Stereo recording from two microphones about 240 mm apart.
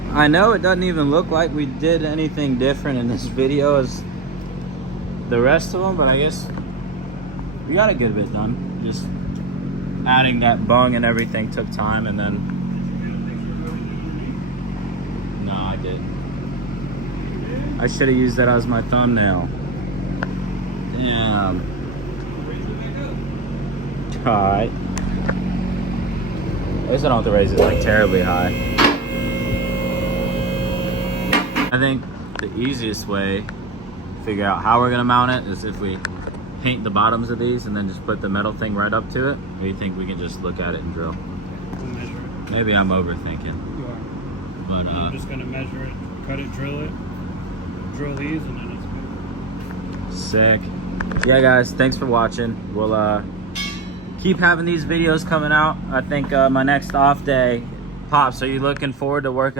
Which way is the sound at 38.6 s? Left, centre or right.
Centre.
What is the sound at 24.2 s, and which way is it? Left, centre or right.
Speech, centre.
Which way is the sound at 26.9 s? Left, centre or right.
Centre.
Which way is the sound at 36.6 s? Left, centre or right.
Right.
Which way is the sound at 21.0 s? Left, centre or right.
Right.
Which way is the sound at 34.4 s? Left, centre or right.
Centre.